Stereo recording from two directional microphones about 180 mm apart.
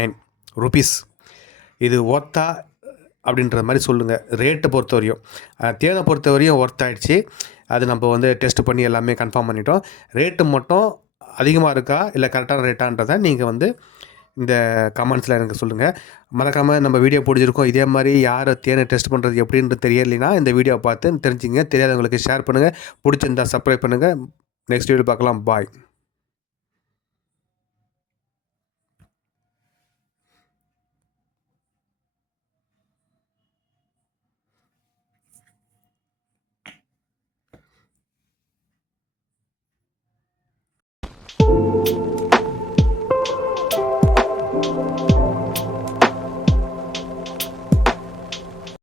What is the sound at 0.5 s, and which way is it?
Speech, 50° left (ahead or behind).